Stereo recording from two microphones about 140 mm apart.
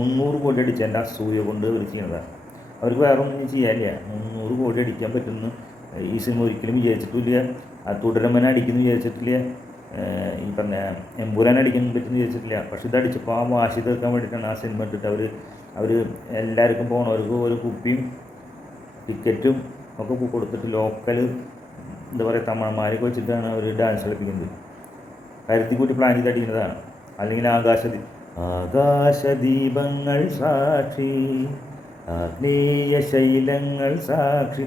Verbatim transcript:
മുന്നൂറ് കോടി അടിച്ചതിൻ്റെ അസൂയ കൊണ്ട് അവർ ചെയ്യുന്നതാണ്. അവർക്ക് വേറെ ഒന്നും ചെയ്യാനില്ല. മുന്നൂറ് കോടി അടിക്കാൻ പറ്റുന്ന ഈ സിനിമ ഒരിക്കലും വിചാരിച്ചിട്ടില്ല. അത് തുടരമന അടിക്കുന്നു വിചാരിച്ചിട്ടില്ല. ഈ പറഞ്ഞ എമ്പുരാൻ അടിക്കാൻ പറ്റുമെന്ന് വിചാരിച്ചിട്ടില്ല. പക്ഷെ ഇതടിച്ചപ്പോൾ ആ വാശി തീർക്കാൻ വേണ്ടിയിട്ടാണ് ആ സിനിമ ഇട്ടിട്ട് അവർ അവർ എല്ലാവർക്കും പോകണവർക്ക് ഒരു കുപ്പിയും ടിക്കറ്റും ഒക്കെ കൊടുത്തിട്ട് ലോക്കൽ എന്താ പറയുക തമിഴന്മാരൊക്കെ വെച്ചിട്ടാണ് അവർ ഡാൻസ് കളിപ്പിക്കുന്നത്. കരുത്തി കൂട്ടി പ്ലാൻ ചെയ്ത് അടിക്കുന്നതാണ്. അല്ലെങ്കിൽ ആകാശദീ ആകാശദീപങ്ങൾ സാക്ഷി, ആഗ്നേയ ശൈലങ്ങൾ സാക്ഷി.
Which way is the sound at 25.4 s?
25° left (ahead or behind).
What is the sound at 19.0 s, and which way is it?
Mantra, 25° left (ahead or behind).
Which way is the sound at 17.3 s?
25° left (ahead or behind).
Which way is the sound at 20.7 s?
25° left (ahead or behind).